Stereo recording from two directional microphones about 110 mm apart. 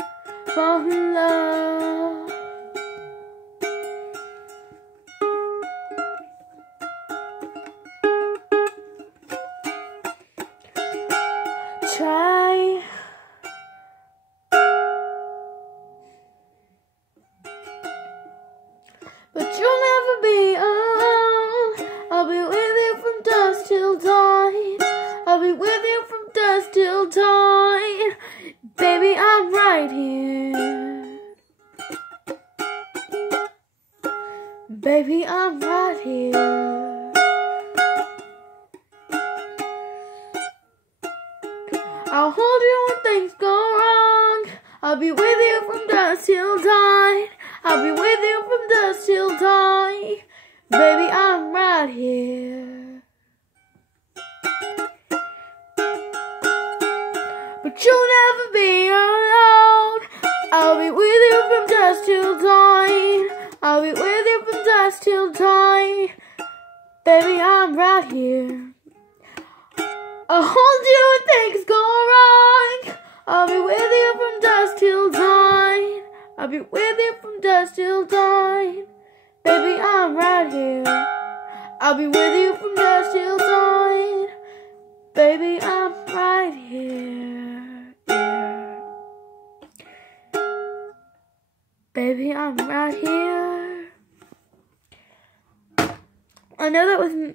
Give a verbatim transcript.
from love. Try but you'll never be alone. I'll be with you from dusk till dawn. I'll be with you from dusk till dawn. Baby, I'm right here. Baby, I'm right here. I'll hold you when things go wrong. I'll be with you from dusk till dawn. I'll be with you from dusk till dawn. Baby, I'm right here. But you'll never be alone. I'll be with you from dusk till dawn. I'll be with you from dusk till dawn. Baby, I'm right here. I'll hold you when things go wrong. I'll be with you from dusk till dawn. I'll be with you from dusk till dawn. Baby, I'm right here. I'll be with you from dusk till dawn. Baby, I'm right here. Yeah. Baby, I'm right here. I know that was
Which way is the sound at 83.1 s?
35° left (ahead or behind).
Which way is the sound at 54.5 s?
20° right (ahead or behind).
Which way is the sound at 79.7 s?
25° left (ahead or behind).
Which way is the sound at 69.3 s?
20° right (ahead or behind).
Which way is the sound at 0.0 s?
25° right (ahead or behind).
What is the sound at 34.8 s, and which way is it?
Music, 25° left (ahead or behind).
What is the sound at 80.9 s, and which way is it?
Music, 20° right (ahead or behind).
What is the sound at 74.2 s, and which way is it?
Child singing, 25° left (ahead or behind).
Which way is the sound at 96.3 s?
20° left (ahead or behind).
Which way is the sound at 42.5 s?
20° left (ahead or behind).